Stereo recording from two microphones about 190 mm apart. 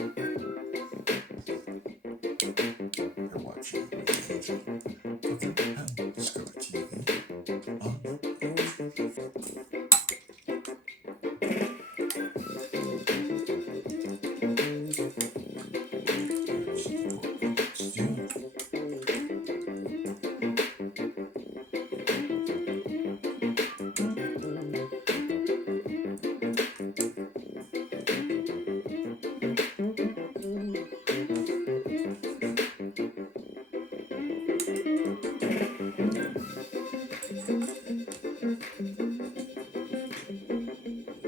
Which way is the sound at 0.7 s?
40° left (ahead or behind).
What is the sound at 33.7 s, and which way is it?
Music, 40° left (ahead or behind).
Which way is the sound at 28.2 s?
40° left (ahead or behind).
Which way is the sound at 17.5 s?
40° left (ahead or behind).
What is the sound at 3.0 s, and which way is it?
Music, 45° left (ahead or behind).